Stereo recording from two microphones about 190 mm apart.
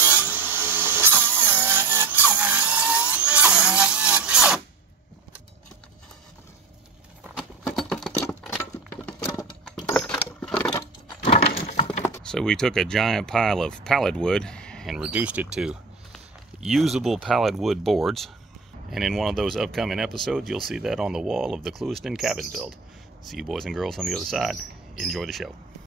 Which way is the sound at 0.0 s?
10° right (ahead or behind).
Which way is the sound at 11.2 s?
30° left (ahead or behind).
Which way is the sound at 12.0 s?
10° left (ahead or behind).